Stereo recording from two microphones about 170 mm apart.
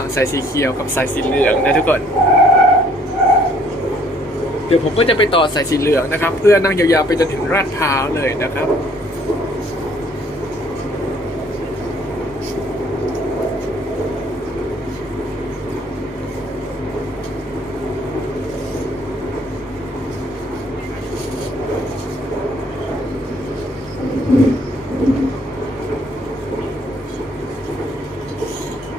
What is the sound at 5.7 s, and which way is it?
Speech, 15° left (ahead or behind).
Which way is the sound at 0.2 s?
15° left (ahead or behind).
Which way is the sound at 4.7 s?
35° left (ahead or behind).